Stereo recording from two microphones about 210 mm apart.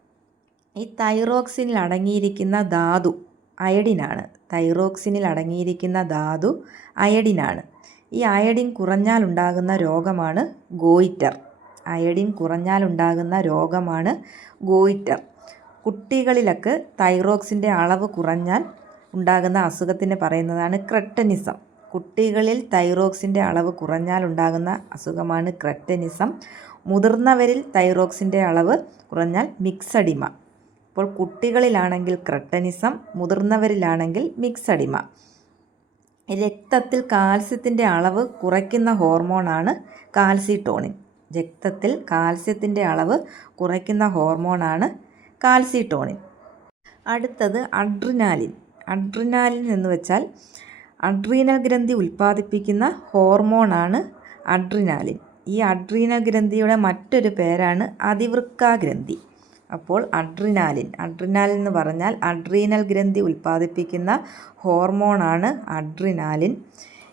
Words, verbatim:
ഈ തൈറോക്സിനിൽ അടങ്ങിയിരിക്കുന്ന ധാതു അയഡിനാണ്. തൈറോക്സിനിൽ അടങ്ങിയിരിക്കുന്ന ധാതു അയഡിനാണ്. ഈ അയഡിൻ കുറഞ്ഞാലുണ്ടാകുന്ന രോഗമാണ് ഗോയിറ്റർ. അയഡിൻ കുറഞ്ഞാലുണ്ടാകുന്ന രോഗമാണ് ഗോയിറ്റർ. കുട്ടികളിലൊക്കെ തൈറോക്സിൻ്റെ അളവ് കുറഞ്ഞാൽ ഉണ്ടാകുന്ന അസുഖത്തിന് പറയുന്നതാണ് ക്രെട്ടനിസം. കുട്ടികളിൽ തൈറോക്സിൻ്റെ അളവ് കുറഞ്ഞാൽ ഉണ്ടാകുന്ന അസുഖമാണ് ക്രെട്ടനിസം. മുതിർന്നവരിൽ തൈറോക്സിൻ്റെ അളവ് കുറഞ്ഞാൽ മിക്സഡിമ. ഇപ്പോൾ കുട്ടികളിലാണെങ്കിൽ ക്രെട്ടനിസം, മുതിർന്നവരിലാണെങ്കിൽ മിക്സഡിമ. രക്തത്തിൽ കാൽസ്യത്തിൻ്റെ അളവ് കുറയ്ക്കുന്ന ഹോർമോണാണ് കാൽസിട്ടോണിൻ. രക്തത്തിൽ കാൽസ്യത്തിൻ്റെ അളവ് കുറയ്ക്കുന്ന ഹോർമോണാണ് കാൽസിട്ടോണിൻ. അടുത്തത് അഡ്രിനാലിൻ. അഡ്രിനാലിൻ എന്ന് വെച്ചാൽ അഡ്രീനൽ ഗ്രന്ഥി ഉൽപ്പാദിപ്പിക്കുന്ന ഹോർമോണാണ് അഡ്രിനാലിൻ. ഈ അഡ്രീനൽ ഗ്രന്ഥിയുടെ മറ്റൊരു പേരാണ് അതിവൃക്കാഗ്രന്ഥി. അപ്പോൾ അഡ്രിനാലിൻ അഡ്രിനാലിൻ എന്ന് പറഞ്ഞാൽ അഡ്രീനൽ ഗ്രന്ഥി ഉൽപ്പാദിപ്പിക്കുന്ന ഹോർമോണാണ് അഡ്രിനാലിൻ.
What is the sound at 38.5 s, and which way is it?
Speech, 5° right (ahead or behind).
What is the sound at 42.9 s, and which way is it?
A woman's voice, 20° right (ahead or behind).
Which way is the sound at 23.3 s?
20° right (ahead or behind).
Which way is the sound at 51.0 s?
20° right (ahead or behind).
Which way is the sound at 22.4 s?
25° right (ahead or behind).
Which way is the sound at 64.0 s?
20° right (ahead or behind).